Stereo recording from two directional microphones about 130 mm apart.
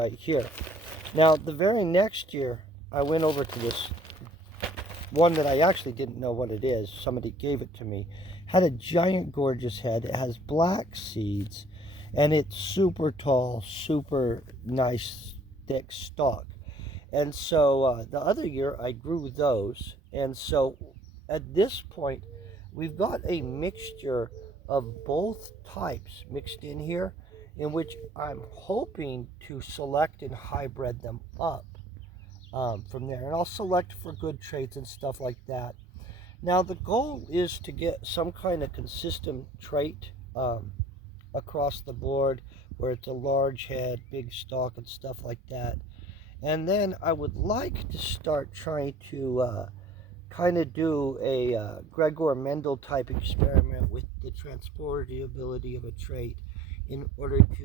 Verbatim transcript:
right here. Now, the very next year, I went over to this one that I actually didn't know what it is. Somebody gave it to me. Had a giant, gorgeous head. It has black seeds, and it's super tall, super nice, thick stalk. And so uh, the other year, I grew those. And so at this point, we've got a mixture of both types mixed in here, in which I'm hoping to select and hybrid them up um, from there. And I'll select for good traits and stuff like that. Now, the goal is to get some kind of consistent trait um, across the board, where it's a large head, big stalk, and stuff like that. And then I would like to start trying to uh, kind of do a uh, Gregor Mendel type experiment with the transportability of a trait in order to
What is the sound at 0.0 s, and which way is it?
Speech, 40° left (ahead or behind).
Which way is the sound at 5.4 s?
40° left (ahead or behind).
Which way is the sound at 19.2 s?
35° left (ahead or behind).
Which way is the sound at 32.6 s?
25° left (ahead or behind).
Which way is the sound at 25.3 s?
15° left (ahead or behind).